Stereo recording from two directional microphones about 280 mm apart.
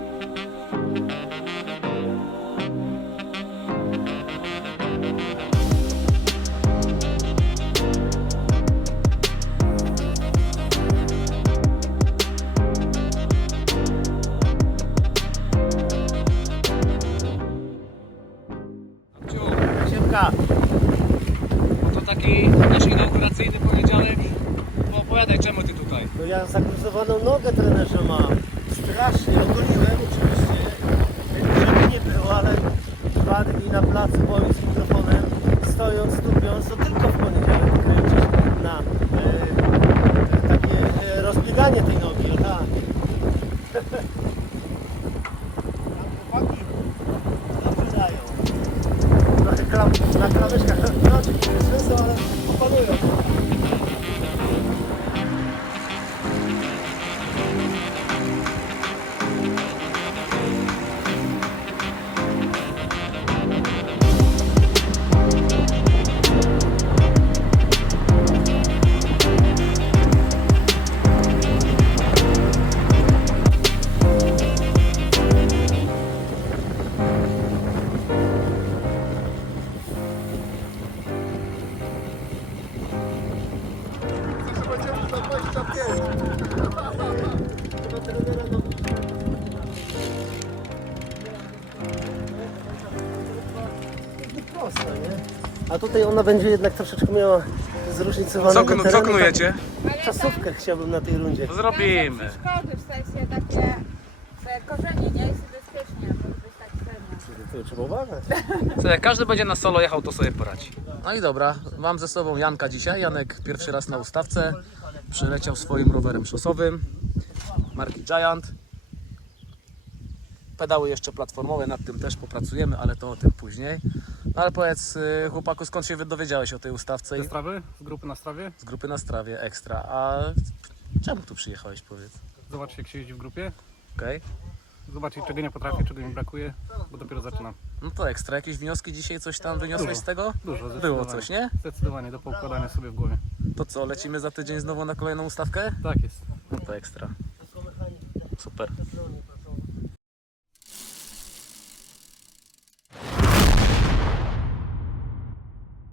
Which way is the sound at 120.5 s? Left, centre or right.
Centre.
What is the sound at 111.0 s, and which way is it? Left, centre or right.
Speech, centre.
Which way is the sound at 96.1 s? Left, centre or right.
Centre.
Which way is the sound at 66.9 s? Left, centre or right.
Centre.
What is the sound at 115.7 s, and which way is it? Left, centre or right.
Speech, centre.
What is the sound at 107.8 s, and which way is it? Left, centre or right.
Speech, centre.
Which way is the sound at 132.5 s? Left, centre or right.
Centre.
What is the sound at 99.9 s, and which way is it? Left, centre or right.
Speech, right.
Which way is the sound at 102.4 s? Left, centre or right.
Right.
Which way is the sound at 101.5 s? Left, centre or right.
Centre.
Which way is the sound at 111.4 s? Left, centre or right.
Centre.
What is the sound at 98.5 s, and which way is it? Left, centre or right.
Speech, centre.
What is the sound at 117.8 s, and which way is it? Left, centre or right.
Speech, centre.